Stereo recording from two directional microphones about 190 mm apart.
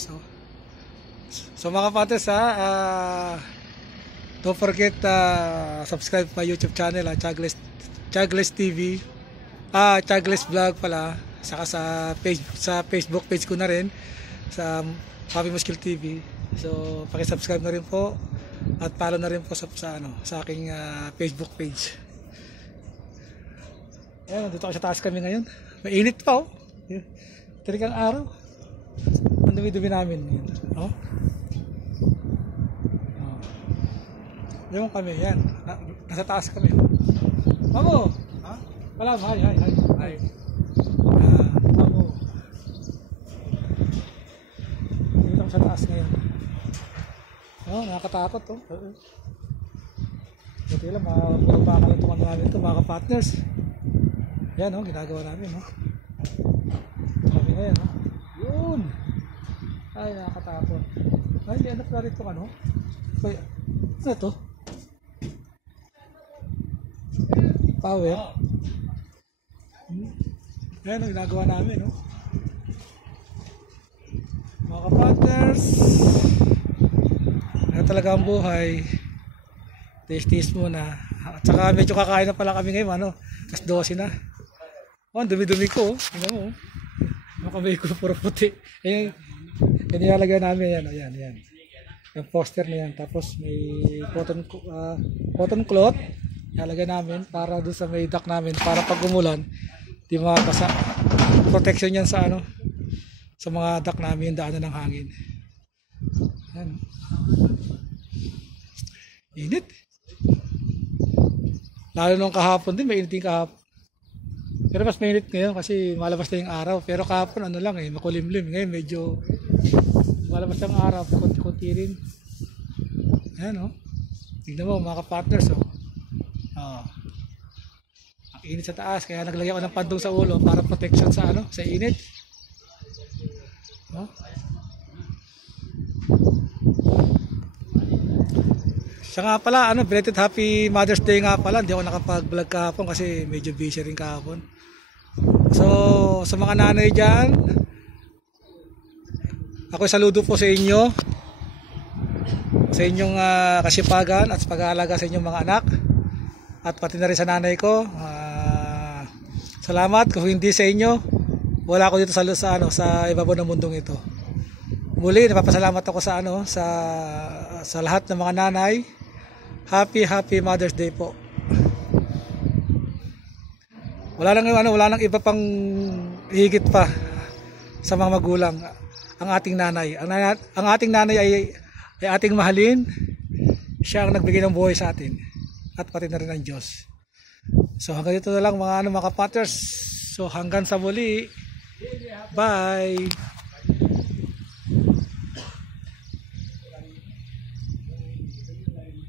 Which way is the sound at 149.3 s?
Centre (ahead or behind).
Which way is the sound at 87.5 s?
20° right (ahead or behind).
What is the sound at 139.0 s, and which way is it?
Speech, centre (ahead or behind).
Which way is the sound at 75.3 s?
10° left (ahead or behind).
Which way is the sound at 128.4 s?
5° left (ahead or behind).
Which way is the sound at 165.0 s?
Centre (ahead or behind).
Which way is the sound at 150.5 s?
Centre (ahead or behind).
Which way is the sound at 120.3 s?
5° right (ahead or behind).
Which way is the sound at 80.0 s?
5° left (ahead or behind).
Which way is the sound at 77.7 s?
Centre (ahead or behind).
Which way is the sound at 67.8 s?
25° left (ahead or behind).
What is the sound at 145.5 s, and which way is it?
Speech, centre (ahead or behind).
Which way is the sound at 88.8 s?
25° right (ahead or behind).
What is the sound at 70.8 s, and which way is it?
Speech, 15° left (ahead or behind).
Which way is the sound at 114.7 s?
10° right (ahead or behind).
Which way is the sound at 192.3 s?
Centre (ahead or behind).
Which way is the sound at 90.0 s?
15° right (ahead or behind).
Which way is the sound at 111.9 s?
Centre (ahead or behind).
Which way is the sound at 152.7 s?
Centre (ahead or behind).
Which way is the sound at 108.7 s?
Centre (ahead or behind).